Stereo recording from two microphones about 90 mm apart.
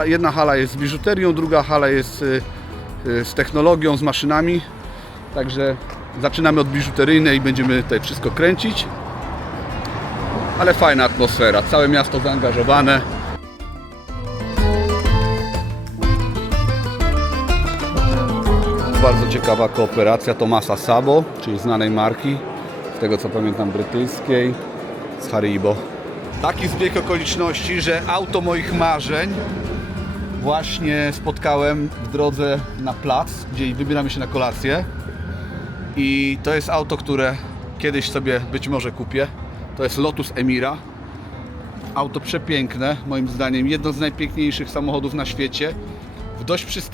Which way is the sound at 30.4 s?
15° right (ahead or behind).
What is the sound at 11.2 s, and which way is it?
Speech, 90° left.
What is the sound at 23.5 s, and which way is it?
Speech, 15° right (ahead or behind).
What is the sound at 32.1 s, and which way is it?
Speech, 15° right (ahead or behind).